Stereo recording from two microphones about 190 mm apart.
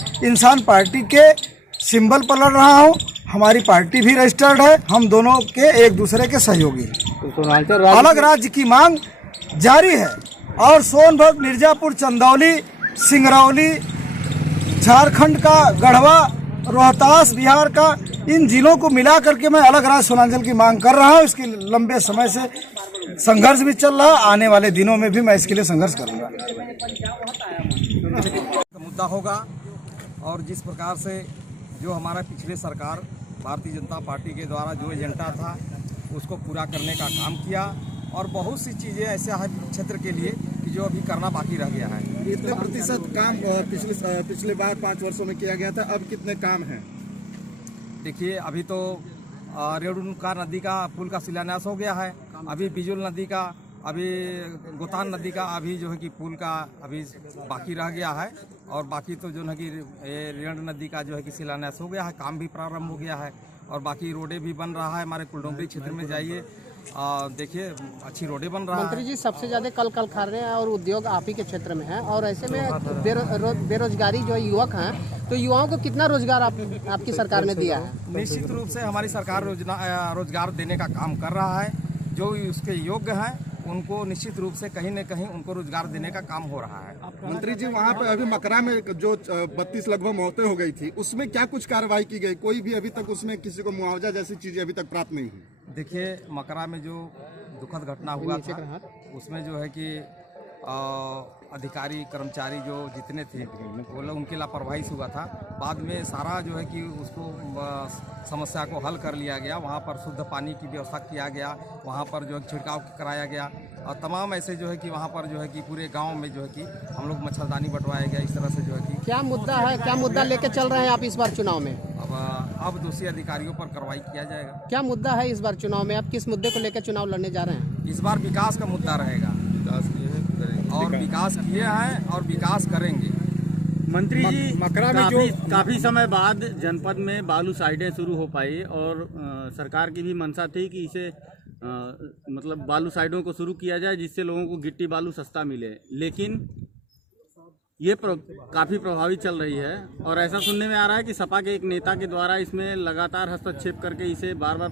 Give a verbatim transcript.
इंसान पार्टी के सिंबल पर लड़ रहा हूँ। हमारी पार्टी भी रजिस्टर्ड है, हम दोनों के एक दूसरे के सहयोगी। अलग राज्य की मांग जारी है और सोनभद्र, मिर्जापुर, चंदौली, सिंगरौली, झारखंड का गढ़वा, रोहतास, बिहार का, इन जिलों को मिला करके मैं अलग राज्य सोनांचल की मांग कर रहा हूँ। इसके लंबे समय से संघर्ष भी चल रहा, आने वाले दिनों में भी मैं इसके लिए संघर्ष करूँगा। मुद्दा होगा और जिस प्रकार से जो हमारा पिछले सरकार भारतीय जनता पार्टी के द्वारा जो एजेंडा था उसको पूरा करने का काम किया और बहुत सी चीज़ें ऐसे है क्षेत्र के लिए कि जो अभी करना बाकी रह गया है। कितने प्रतिशत काम पिछले पिछले बार पाँच वर्षों में किया गया था, अब कितने काम हैं? देखिए, अभी तो रेणुका नदी का पुल का शिलान्यास हो गया है, अभी बिजुल नदी का, अभी गोतान नदी का अभी जो है कि पुल का अभी बाकी रह गया है और बाकी तो जो है कि रेण नदी का जो है कि शिलान्यास हो गया है, काम भी प्रारंभ हो गया है और बाकी रोडें भी बन रहा है। हमारे कुलडोंगरी क्षेत्र में जाइए, देखिए अच्छी रोडें बन रहा है। मंत्री जी, सबसे ज़्यादा कल कल कारखाने और उद्योग आप ही के क्षेत्र में है और ऐसे में बेरो, बेरोजगारी जो युवक हैं, तो युवाओं को कितना रोजगार आप, आपकी सरकार ने दिया है? निश्चित रूप से हमारी सरकार रोजगार देने का काम कर रहा है। जो उसके योग्य हैं उनको निश्चित रूप से कहीं न कहीं उनको रोजगार देने का काम हो रहा है। मंत्री जी, वहाँ पे अभी मकरा में जो बत्तीस लगभग मौतें हो गई थी, उसमें क्या कुछ कार्रवाई की गई? कोई भी अभी तक उसमें किसी को मुआवजा जैसी चीजें अभी तक प्राप्त नहीं हुई? देखिए, मकरा में जो दुखद घटना हुआ था उसमें जो है कि अधिकारी कर्मचारी जो जितने थे वो लोग उनकी लापरवाही से हुआ था। बाद में सारा जो है कि उसको समस्या को हल कर लिया गया, वहाँ पर शुद्ध पानी की व्यवस्था किया गया, वहाँ पर जो है छिड़काव कराया गया और तमाम ऐसे जो है कि वहाँ पर जो है कि पूरे गांव में जो है कि हम लोग मच्छरदानी बंटवाया गया। इस तरह से जो है कि क्या मुद्दा है, क्या मुद्दा लेके चल रहे हैं आप इस बार चुनाव में? अब अब दोषी अधिकारियों पर कार्रवाई किया जाएगा। क्या मुद्दा है इस बार चुनाव में? आप किस मुद्दे को लेकर चुनाव लड़ने जा रहे हैं? इस बार विकास का मुद्दा रहेगा और विकास किए हैं और विकास करेंगे। मंत्री जी, मकरा में जो काफी समय बाद जनपद में बालू साइडें शुरू हो पाई और आ, सरकार की भी मंशा थी कि इसे आ, मतलब बालू साइडों को शुरू किया जाए जिससे लोगों को गिट्टी बालू सस्ता मिले, लेकिन ये प्र, काफी प्रभावी चल रही है और ऐसा सुनने में आ रहा है कि सपा के एक नेता के द्वारा इसमें लगातार हस्तक्षेप करके इसे बार बार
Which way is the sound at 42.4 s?
50° right (ahead or behind).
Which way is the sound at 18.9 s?
Centre (ahead or behind).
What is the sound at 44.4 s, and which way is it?
Speech, 55° right (ahead or behind).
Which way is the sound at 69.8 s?
35° right (ahead or behind).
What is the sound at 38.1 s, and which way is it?
Speech, 10° right (ahead or behind).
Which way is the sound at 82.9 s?
10° right (ahead or behind).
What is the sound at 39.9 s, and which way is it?
Speech, 45° right (ahead or behind).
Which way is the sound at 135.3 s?
50° right (ahead or behind).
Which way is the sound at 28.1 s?
30° right (ahead or behind).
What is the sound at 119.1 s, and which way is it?
Speech, 20° right (ahead or behind).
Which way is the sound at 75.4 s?
45° right (ahead or behind).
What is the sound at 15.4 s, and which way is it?
Speech, 15° left (ahead or behind).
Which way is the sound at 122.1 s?
10° right (ahead or behind).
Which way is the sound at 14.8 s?
Centre (ahead or behind).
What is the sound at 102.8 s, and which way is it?
Speech, 15° left (ahead or behind).